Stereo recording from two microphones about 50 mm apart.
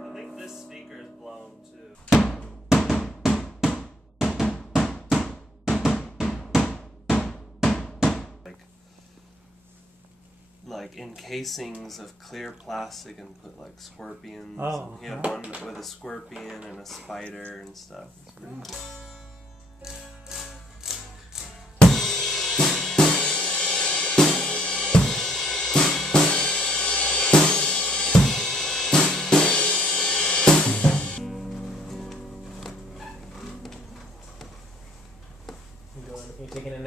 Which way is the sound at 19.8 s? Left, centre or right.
Centre.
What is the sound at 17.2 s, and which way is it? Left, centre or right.
Speech, left.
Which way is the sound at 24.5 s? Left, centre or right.
Centre.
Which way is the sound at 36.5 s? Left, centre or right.
Centre.